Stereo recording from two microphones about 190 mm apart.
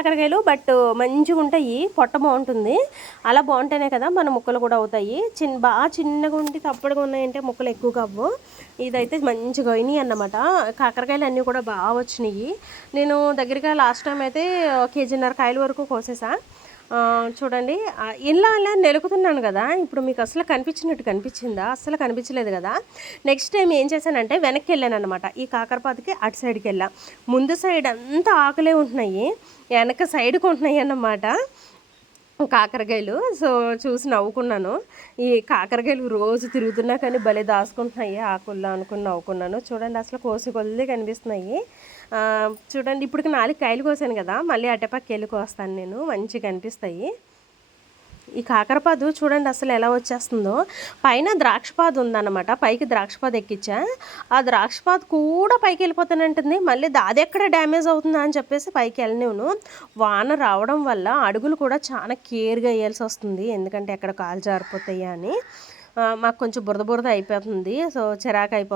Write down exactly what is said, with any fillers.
కాకరకాయలు బట్ మంచిగా ఉంటాయి, పొట్ట బాగుంటుంది. అలా బాగుంటేనే కదా మన ముక్కలు కూడా అవుతాయి. చిన్న బాగా చిన్నగా ఉండి తప్పడుగా ఉన్నాయంటే ముక్కలు ఎక్కువ కావు. ఇదైతే మంచిగా అయినాయి అన్నమాట. కాకరకాయలు అన్నీ కూడా బాగా వచ్చినాయి. నేను దగ్గరగా లాస్ట్ టైం అయితే కేజీన్నర కాయల వరకు కోసేసా. చూడండి ఇలా అలా నిలుకుతున్నాను కదా, ఇప్పుడు మీకు అసలు కనిపించినట్టు కనిపించిందా? అసలు కనిపించలేదు కదా. నెక్స్ట్ టైం ఏం చేశానంటే వెనక్కి వెళ్ళాను అనమాట. ఈ కాకరపాతకి అటు సైడ్కి వెళ్ళా. ముందు సైడ్ అంతా ఆకులే ఉంటున్నాయి, వెనక సైడ్కి ఉంటున్నాయి అన్నమాట కాకరకాయలు. సో చూసి నవ్వుకున్నాను. ఈ కాకరకాయలు రోజు తిరుగుతున్నా కానీ భలే దాచుకుంటున్నాయి ఆకుల్లో అనుకుని నవ్వుకున్నాను. చూడండి అసలు కోసి కొద్దిగా కనిపిస్తున్నాయి. చూడండి ఇప్పటికి నాలుగు కాయలు కోసాను కదా, మళ్ళీ అటెపక్కి వెళ్ళి కోస్తాను నేను, మంచిగా కనిపిస్తాయి. ఈ కాకరపాదు చూడండి అసలు ఎలా వచ్చేస్తుందో. పైన ద్రాక్షపాదు ఉందన్నమాట, పైకి ద్రాక్షపాదు ఎక్కించా. ఆ ద్రాక్షపాదు కూడా పైకి వెళ్ళిపోతానంటుంది. మళ్ళీ అది ఎక్కడ డ్యామేజ్ అవుతుందా అని చెప్పేసి పైకి వెళ్ళలేను. వాన రావడం వల్ల అడుగులు కూడా చాలా కేర్గా వేయాల్సి వస్తుంది, ఎందుకంటే ఎక్కడ కాలు జారిపోతాయి అని. మాకు కొంచెం బురద బురద అయిపోతుంది, సో చిరాకు అయిపోతుంది.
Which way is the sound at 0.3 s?
5° right (ahead or behind).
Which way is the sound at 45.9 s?
5° right (ahead or behind).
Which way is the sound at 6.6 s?
5° right (ahead or behind).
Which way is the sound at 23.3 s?
5° right (ahead or behind).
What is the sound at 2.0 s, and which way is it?
A woman's voice, centre (ahead or behind).